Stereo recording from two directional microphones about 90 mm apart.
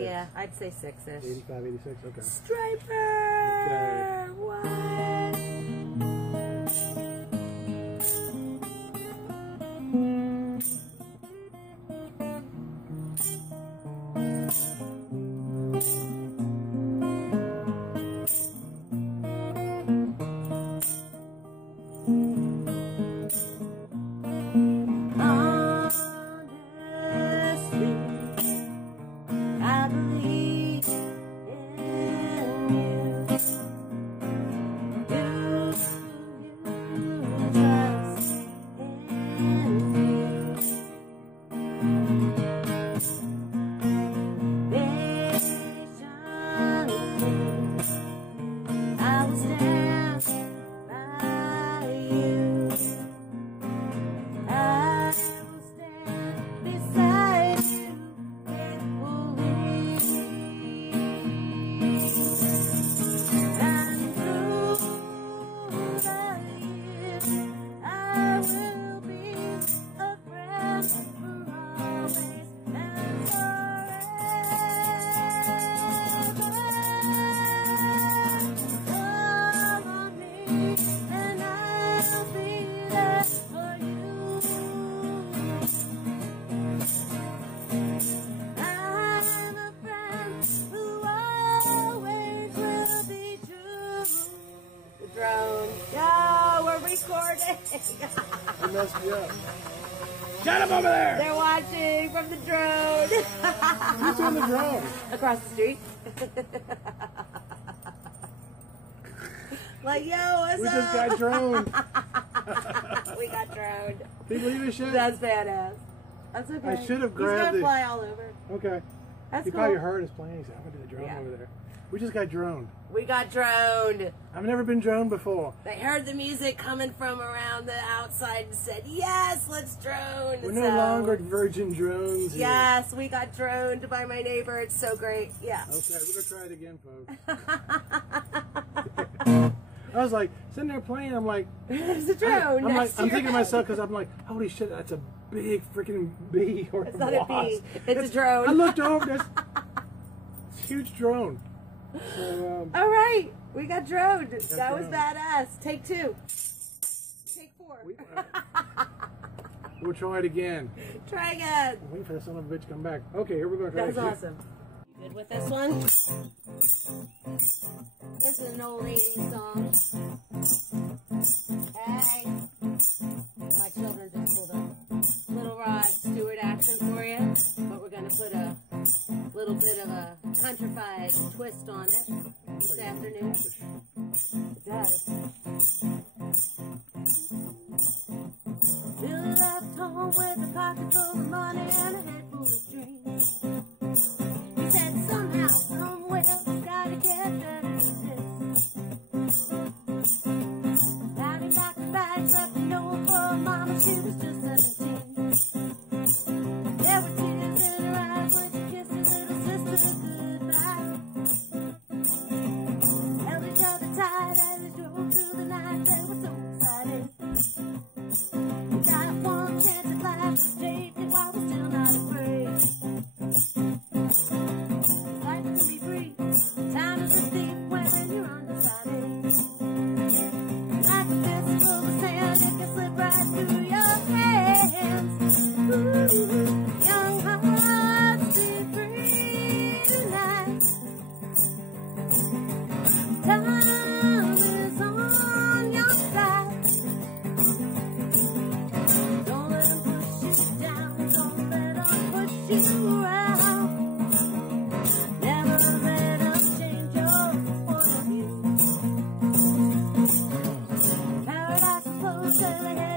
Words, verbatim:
Yeah, I'd say six-ish. eighty-five, eighty-six, okay. Striper! Okay. What? They messed me up. Get them over there! They're watching from the drone. Who's on the drone? Across the street. Like, yo, what's we up? We just got droned. We got droned. Can you believe this shit? That's badass. That's okay. I should have grabbed it. He's gonna fly all over. Okay. That's he cool. probably heard us playing. He said, I'm gonna do the drone yeah. over there. We just got droned. We got droned. I've never been droned before. They heard the music coming from around the outside and said, yes, let's drone. We're so, no longer virgin drones. Yes, here. We got droned by my neighbor. It's so great. Yeah. Okay, we're going to try it again, folks. I was like, sitting there playing, I'm like, there's a drone. I, I'm, like, I'm thinking to myself, because I'm like, holy shit, that's a big freaking bee or it's a not wasp. a bee. It's, it's a drone. I looked over, there's a huge drone. So, um, all right, we got droned. That droned. was badass. Take two. Take four. We, uh, we'll try it again. Try again. I'm waiting for the son of a bitch to come back. Okay, here we go. That's awesome. You good with this one? This is an old eighties song. Hey, my children just pulled up. Little Rod Stewart action for you, but we're gonna put a little bit of a countrified twist on it this afternoon. It does. Bill left home with a pocket full of money and a head full of dreams. He said somehow, somewhere, gotta get better than this. Daddy packed the bags, left a note for Mama, she was just seventeen. There were tears in her eyes when she kissed her little sister goodbye. Held each other tight as they drove through the night, they were so excited. We got one chance at life to take it while we're still not afraid. Life can be free, time is a thief when you're undecided. Like a fistful of sand, it can slip right through your hands. Ooh, young hearts be free tonight. Time is on your side. Don't let them push you down, don't let them push you around. Never let them change your point of view. Paradise is closer ahead.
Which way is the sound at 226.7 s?
20° right (ahead or behind).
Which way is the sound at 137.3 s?
25° right (ahead or behind).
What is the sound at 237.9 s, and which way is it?
Music, 20° right (ahead or behind).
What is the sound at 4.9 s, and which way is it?
Music, 15° right (ahead or behind).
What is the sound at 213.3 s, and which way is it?
Music, 25° right (ahead or behind).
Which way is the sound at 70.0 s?
30° right (ahead or behind).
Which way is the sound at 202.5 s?
Centre (ahead or behind).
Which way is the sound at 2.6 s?
30° right (ahead or behind).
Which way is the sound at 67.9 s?
30° right (ahead or behind).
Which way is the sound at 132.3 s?
25° right (ahead or behind).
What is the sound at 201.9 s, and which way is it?
Music, 20° right (ahead or behind).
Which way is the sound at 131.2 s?
Centre (ahead or behind).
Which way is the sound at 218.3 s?
Centre (ahead or behind).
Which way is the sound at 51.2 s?
25° right (ahead or behind).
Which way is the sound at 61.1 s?
30° right (ahead or behind).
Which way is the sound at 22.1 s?
Centre (ahead or behind).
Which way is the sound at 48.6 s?
Centre (ahead or behind).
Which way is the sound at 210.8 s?
Centre (ahead or behind).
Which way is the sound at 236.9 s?
30° right (ahead or behind).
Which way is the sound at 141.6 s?
20° right (ahead or behind).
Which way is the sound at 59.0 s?
30° right (ahead or behind).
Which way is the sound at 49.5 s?
25° right (ahead or behind).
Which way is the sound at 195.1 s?
25° right (ahead or behind).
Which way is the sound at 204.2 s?
20° right (ahead or behind).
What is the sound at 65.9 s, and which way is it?
Music, 30° right (ahead or behind).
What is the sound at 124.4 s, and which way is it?
Speech, 10° left (ahead or behind).